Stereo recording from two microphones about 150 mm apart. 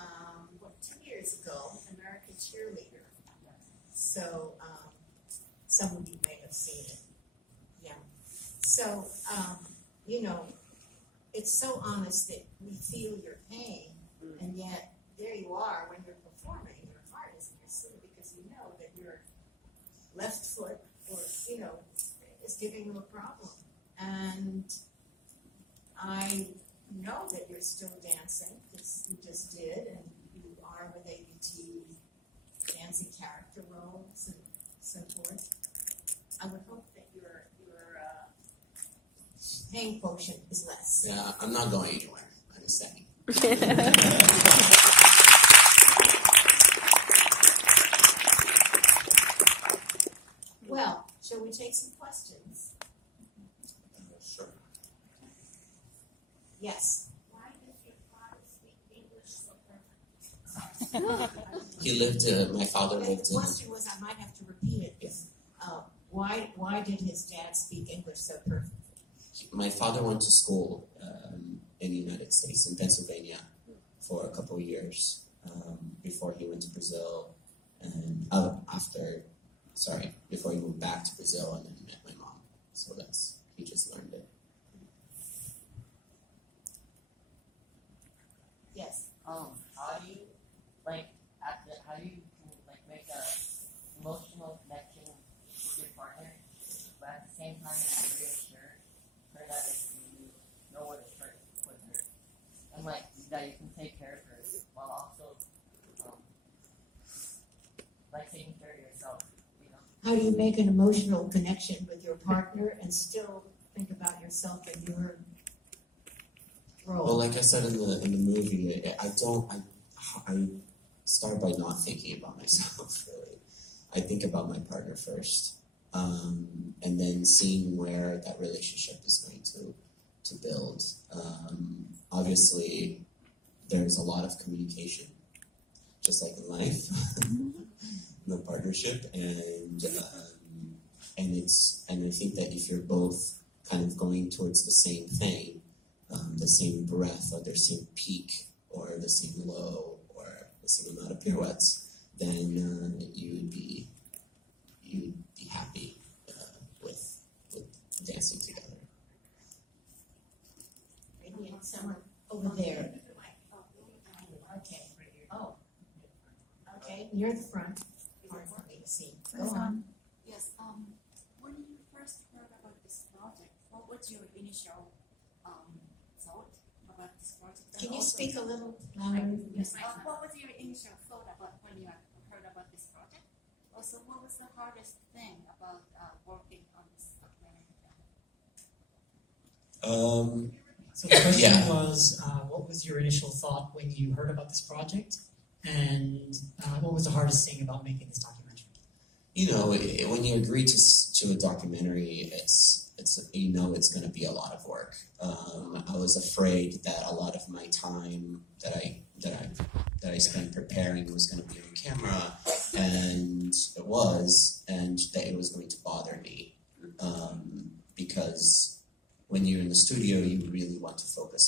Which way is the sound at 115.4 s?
65° right (ahead or behind).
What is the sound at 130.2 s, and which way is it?
Speech, 45° left (ahead or behind).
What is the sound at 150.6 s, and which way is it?
Speech, 45° left (ahead or behind).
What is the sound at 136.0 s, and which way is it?
Speech, 40° left (ahead or behind).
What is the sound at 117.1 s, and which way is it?
Speech, 45° left (ahead or behind).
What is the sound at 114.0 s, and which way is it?
A woman's voice, 50° left (ahead or behind).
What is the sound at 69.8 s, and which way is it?
A man's voice, 45° left (ahead or behind).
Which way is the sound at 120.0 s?
45° left (ahead or behind).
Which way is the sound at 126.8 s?
45° left (ahead or behind).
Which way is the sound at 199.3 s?
45° left (ahead or behind).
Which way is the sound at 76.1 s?
45° left (ahead or behind).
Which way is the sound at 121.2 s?
45° left (ahead or behind).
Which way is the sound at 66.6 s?
45° left (ahead or behind).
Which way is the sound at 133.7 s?
45° left (ahead or behind).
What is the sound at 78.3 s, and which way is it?
A man's voice, 45° left (ahead or behind).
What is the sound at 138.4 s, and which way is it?
Speech, 45° left (ahead or behind).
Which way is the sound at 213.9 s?
40° left (ahead or behind).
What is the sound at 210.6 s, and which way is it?
Speech, 90° left.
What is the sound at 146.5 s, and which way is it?
Speech, 45° left (ahead or behind).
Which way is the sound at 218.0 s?
40° left (ahead or behind).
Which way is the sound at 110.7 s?
45° left (ahead or behind).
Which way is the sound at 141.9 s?
45° left (ahead or behind).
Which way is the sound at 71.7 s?
45° left (ahead or behind).